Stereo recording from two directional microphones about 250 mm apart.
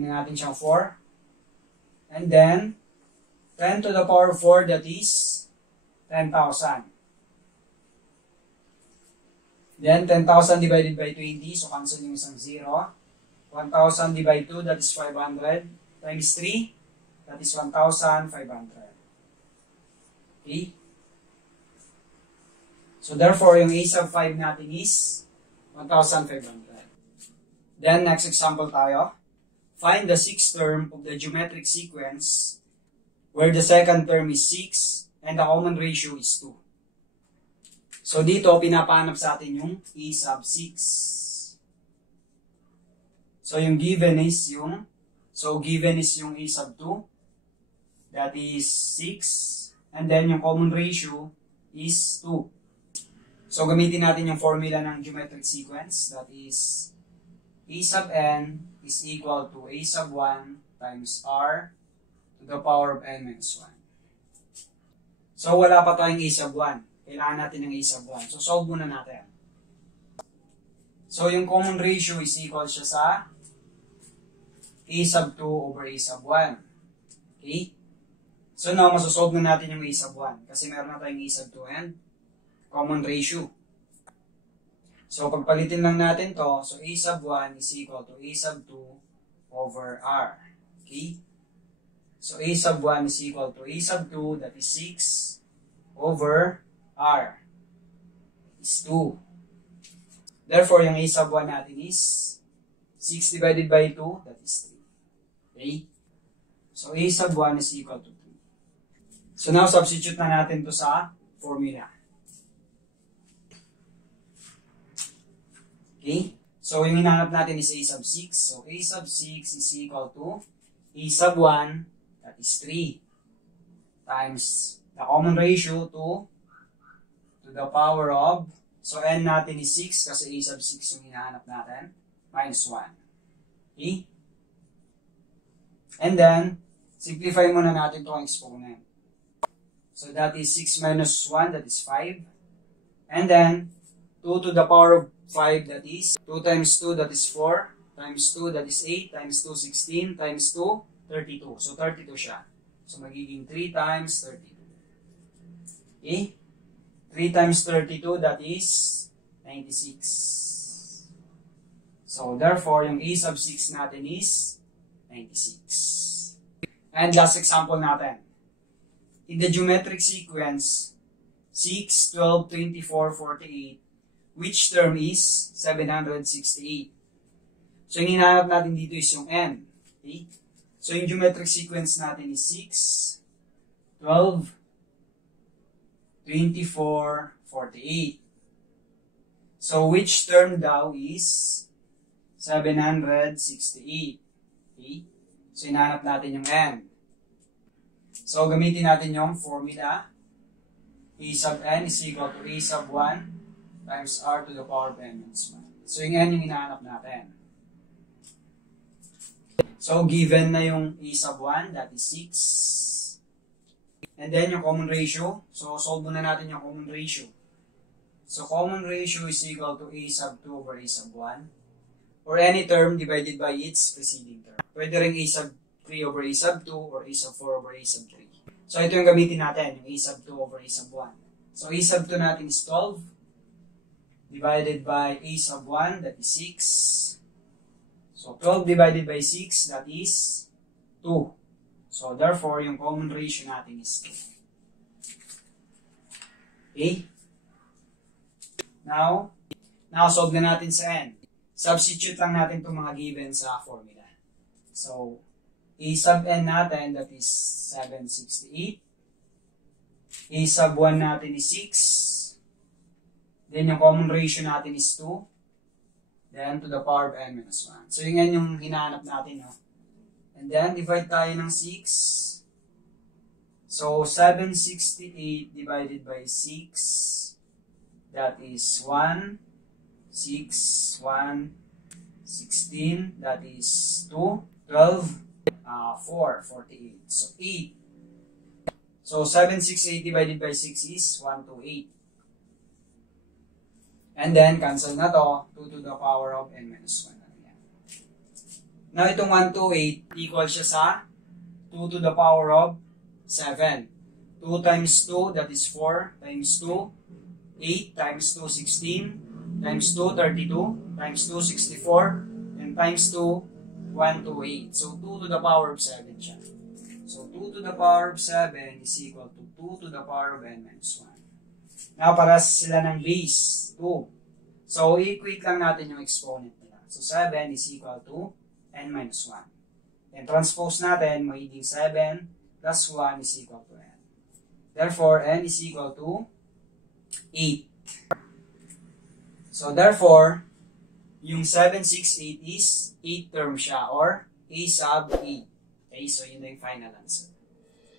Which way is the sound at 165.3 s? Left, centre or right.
Left.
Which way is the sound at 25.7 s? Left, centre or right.
Left.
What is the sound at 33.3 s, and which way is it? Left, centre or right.
Speech, left.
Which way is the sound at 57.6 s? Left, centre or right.
Centre.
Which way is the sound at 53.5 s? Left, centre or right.
Left.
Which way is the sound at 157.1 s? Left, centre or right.
Centre.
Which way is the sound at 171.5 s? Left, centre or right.
Left.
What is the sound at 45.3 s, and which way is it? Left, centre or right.
Speech, left.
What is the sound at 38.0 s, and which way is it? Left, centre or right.
Speech, centre.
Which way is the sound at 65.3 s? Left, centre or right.
Left.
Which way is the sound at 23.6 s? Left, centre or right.
Left.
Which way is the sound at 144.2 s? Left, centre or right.
Centre.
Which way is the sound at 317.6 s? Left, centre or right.
Centre.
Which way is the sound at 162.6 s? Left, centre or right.
Centre.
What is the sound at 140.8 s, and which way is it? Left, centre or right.
Speech, centre.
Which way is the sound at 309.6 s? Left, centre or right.
Left.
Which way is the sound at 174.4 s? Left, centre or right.
Left.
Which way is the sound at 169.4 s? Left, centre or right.
Left.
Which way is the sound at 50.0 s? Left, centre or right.
Centre.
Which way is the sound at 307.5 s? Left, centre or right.
Left.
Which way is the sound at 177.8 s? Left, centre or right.
Left.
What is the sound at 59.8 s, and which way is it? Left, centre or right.
Speech, centre.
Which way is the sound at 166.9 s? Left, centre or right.
Left.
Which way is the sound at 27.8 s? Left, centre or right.
Left.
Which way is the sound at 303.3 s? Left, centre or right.
Left.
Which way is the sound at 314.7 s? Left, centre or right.
Centre.